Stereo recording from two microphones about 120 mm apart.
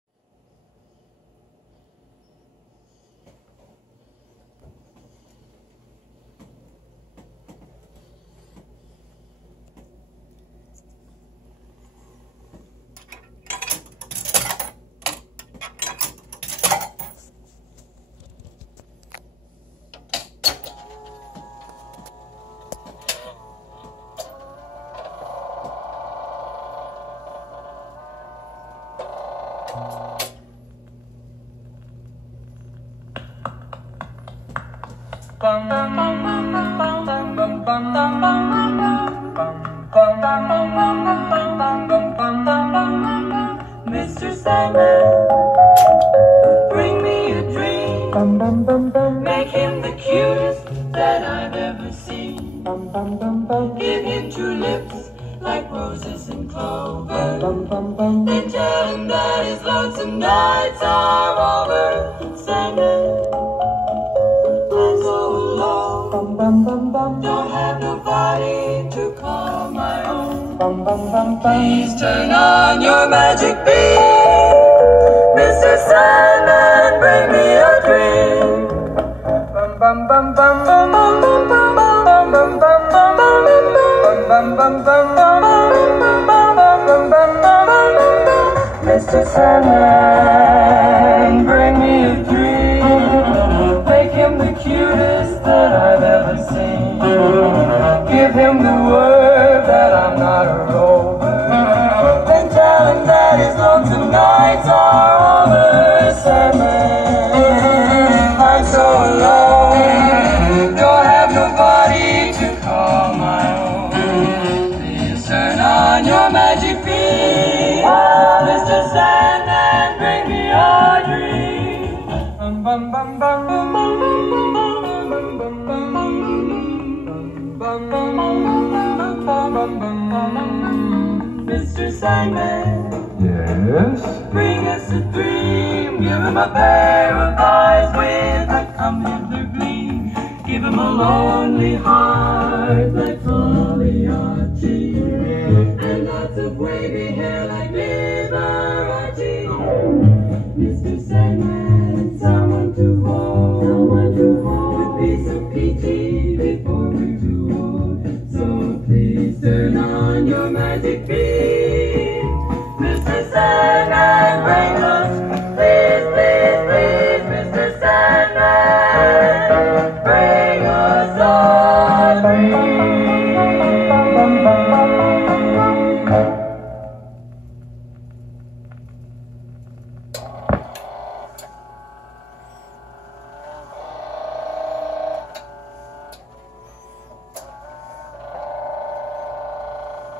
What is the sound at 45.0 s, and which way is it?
Music, 15° right (ahead or behind).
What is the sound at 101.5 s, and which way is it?
Music, 30° right (ahead or behind).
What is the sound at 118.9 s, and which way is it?
Music, 20° right (ahead or behind).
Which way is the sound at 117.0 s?
25° right (ahead or behind).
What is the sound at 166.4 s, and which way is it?
Music, 20° right (ahead or behind).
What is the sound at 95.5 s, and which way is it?
Music, 30° right (ahead or behind).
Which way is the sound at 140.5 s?
35° right (ahead or behind).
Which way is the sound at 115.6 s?
25° right (ahead or behind).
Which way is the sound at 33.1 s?
20° right (ahead or behind).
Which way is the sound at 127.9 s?
15° right (ahead or behind).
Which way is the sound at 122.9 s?
20° right (ahead or behind).